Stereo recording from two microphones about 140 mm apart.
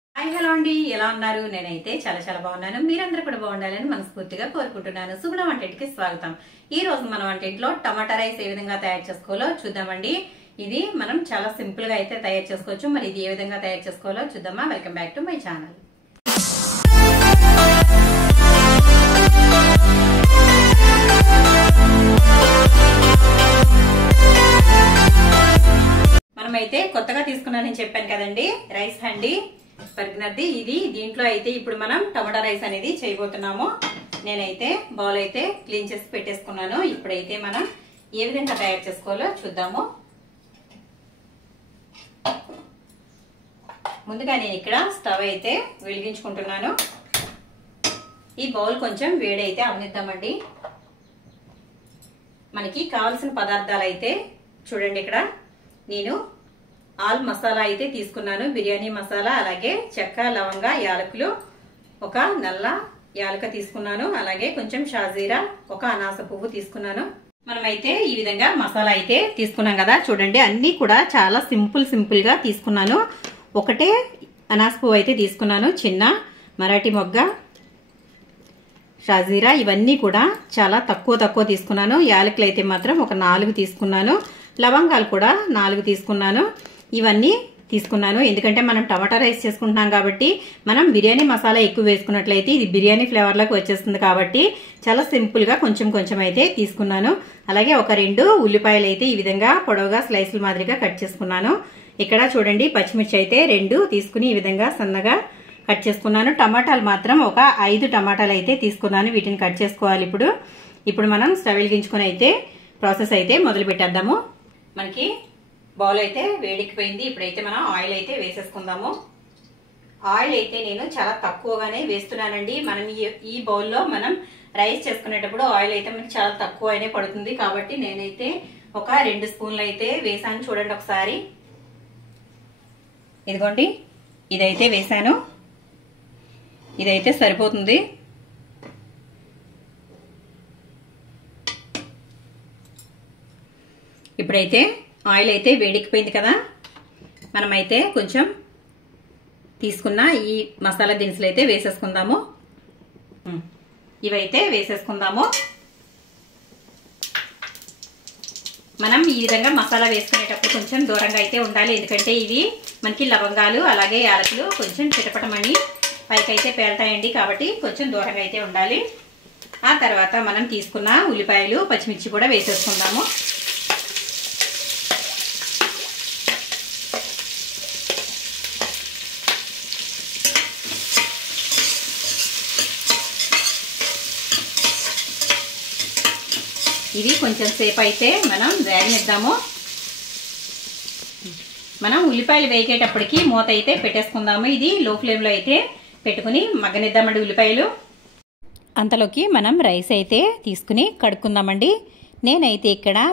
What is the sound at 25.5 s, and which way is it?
Music, centre (ahead or behind).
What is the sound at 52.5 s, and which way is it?
A woman's voice, centre (ahead or behind).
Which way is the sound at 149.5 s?
90° left.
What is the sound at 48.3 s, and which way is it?
A woman's voice, 5° right (ahead or behind).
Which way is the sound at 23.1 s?
Centre (ahead or behind).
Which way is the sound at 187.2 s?
30° left (ahead or behind).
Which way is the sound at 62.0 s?
5° left (ahead or behind).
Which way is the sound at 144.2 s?
85° left.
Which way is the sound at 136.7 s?
50° left (ahead or behind).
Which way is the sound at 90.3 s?
25° left (ahead or behind).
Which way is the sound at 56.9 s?
5° left (ahead or behind).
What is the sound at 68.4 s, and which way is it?
A woman's voice, 20° right (ahead or behind).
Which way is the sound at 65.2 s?
5° left (ahead or behind).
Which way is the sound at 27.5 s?
5° right (ahead or behind).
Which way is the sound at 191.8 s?
35° left (ahead or behind).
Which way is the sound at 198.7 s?
75° left (ahead or behind).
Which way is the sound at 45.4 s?
Centre (ahead or behind).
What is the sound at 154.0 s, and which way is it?
A woman's voice, 25° left (ahead or behind).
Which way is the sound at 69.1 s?
Centre (ahead or behind).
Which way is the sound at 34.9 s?
Centre (ahead or behind).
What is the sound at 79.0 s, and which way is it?
Speech, 25° left (ahead or behind).